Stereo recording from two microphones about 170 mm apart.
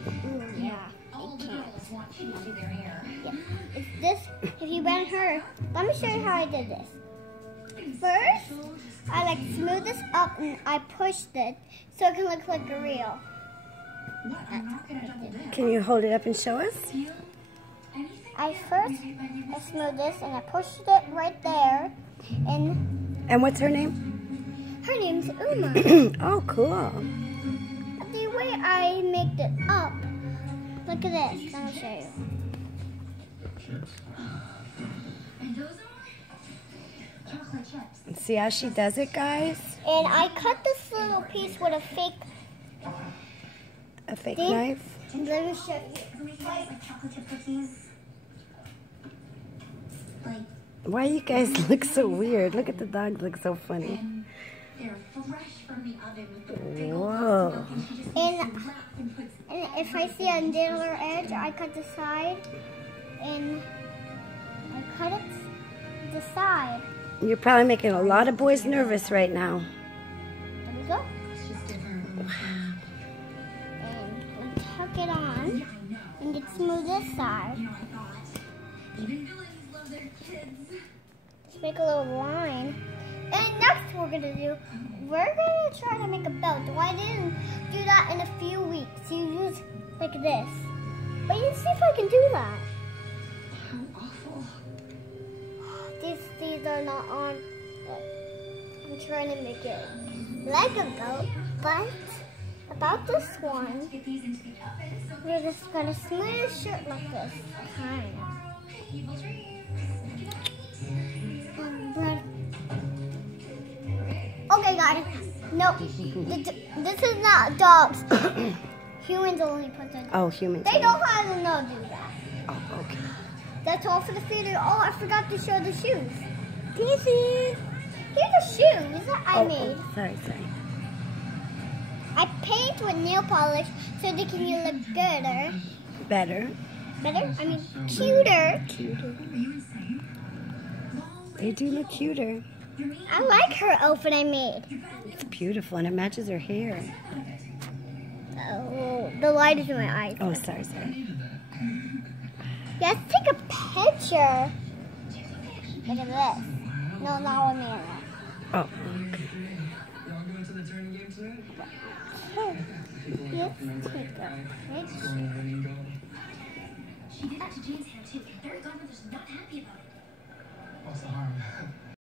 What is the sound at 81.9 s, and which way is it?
A child's voice, 15° right (ahead or behind).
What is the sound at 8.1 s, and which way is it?
A child's voice, 20° right (ahead or behind).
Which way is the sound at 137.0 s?
40° right (ahead or behind).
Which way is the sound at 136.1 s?
10° left (ahead or behind).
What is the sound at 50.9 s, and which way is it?
Speech, centre (ahead or behind).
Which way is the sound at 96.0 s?
15° right (ahead or behind).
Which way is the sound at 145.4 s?
Centre (ahead or behind).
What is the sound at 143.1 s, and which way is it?
A child's voice, 65° right (ahead or behind).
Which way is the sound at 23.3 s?
15° right (ahead or behind).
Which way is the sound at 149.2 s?
5° right (ahead or behind).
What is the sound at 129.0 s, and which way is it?
Children playing, 15° right (ahead or behind).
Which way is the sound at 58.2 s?
15° right (ahead or behind).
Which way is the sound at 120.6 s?
15° right (ahead or behind).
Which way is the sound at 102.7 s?
20° right (ahead or behind).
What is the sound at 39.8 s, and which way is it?
A child's voice, 30° right (ahead or behind).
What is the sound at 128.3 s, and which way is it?
A child's voice, 15° right (ahead or behind).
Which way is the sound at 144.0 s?
30° right (ahead or behind).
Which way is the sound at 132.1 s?
25° right (ahead or behind).